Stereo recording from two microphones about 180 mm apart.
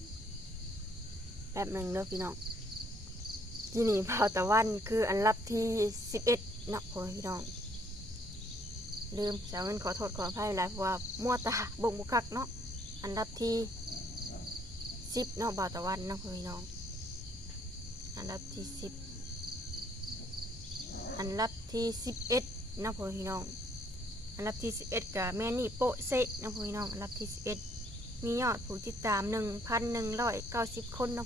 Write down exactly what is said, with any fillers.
แป๊บนึงเด้อพี่น้องที่นี่บ่าวตะวันคืออันลับที่สิบเอ็ดเนาะพ่อพี่น้องลืมสาวเงินขอโทษขออภัยหลายเพราะว่ามั่วตาบ่งบุคักเนาะอันดับที่สิบเนาะบ่าวตะวันเนาะพี่น้องอันดับที่สิบอันดับที่สิบเอ็ดเนาะพี่น้องอันดับที่สิบเอ็ดกับแม่นี่โปเซเนาะพี่น้องอันดับที่สิบเอ็ดมียอดผู้ติดตามหนึ่งพันหนึ่งร้อยเก้าสิบคนเนาะ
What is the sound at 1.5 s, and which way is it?
Speech, 15° right (ahead or behind).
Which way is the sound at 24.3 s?
15° right (ahead or behind).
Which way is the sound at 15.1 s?
20° right (ahead or behind).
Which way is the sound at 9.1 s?
20° right (ahead or behind).